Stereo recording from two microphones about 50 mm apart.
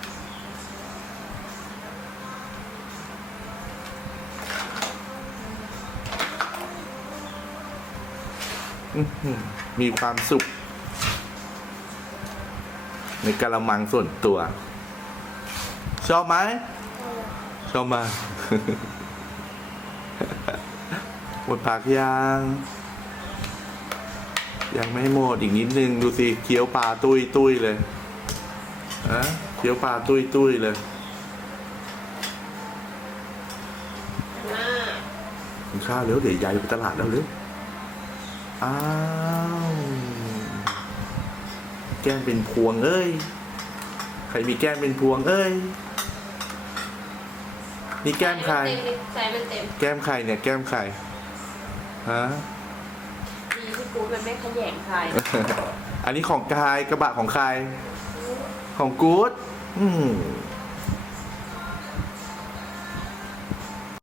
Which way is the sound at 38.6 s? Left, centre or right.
Left.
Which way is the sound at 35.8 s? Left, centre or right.
Left.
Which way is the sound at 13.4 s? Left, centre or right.
Left.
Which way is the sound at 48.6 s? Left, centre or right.
Centre.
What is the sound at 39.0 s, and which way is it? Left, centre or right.
A man's voice, left.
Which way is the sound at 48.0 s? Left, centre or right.
Left.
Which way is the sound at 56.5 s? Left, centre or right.
Left.